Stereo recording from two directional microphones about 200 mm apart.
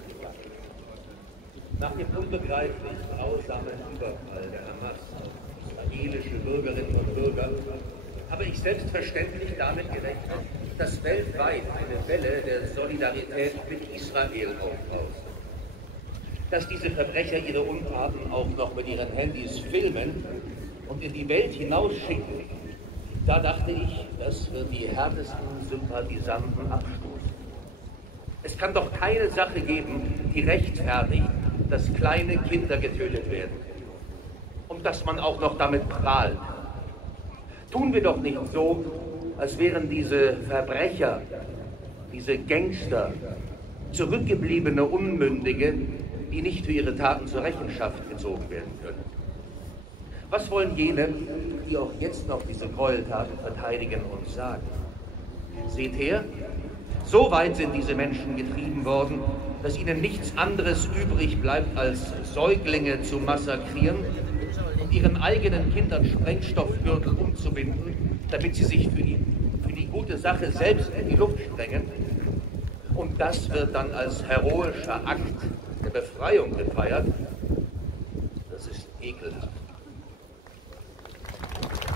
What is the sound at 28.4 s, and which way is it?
A man's voice, 10° right (ahead or behind).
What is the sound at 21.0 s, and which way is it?
A man's voice, 30° right (ahead or behind).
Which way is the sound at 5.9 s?
50° right (ahead or behind).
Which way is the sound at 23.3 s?
30° right (ahead or behind).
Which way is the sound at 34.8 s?
5° right (ahead or behind).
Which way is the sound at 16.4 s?
45° right (ahead or behind).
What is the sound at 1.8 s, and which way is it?
A man's voice, 40° right (ahead or behind).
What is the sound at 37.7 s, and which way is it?
A man's voice, 10° right (ahead or behind).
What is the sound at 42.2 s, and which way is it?
A man's voice, 5° right (ahead or behind).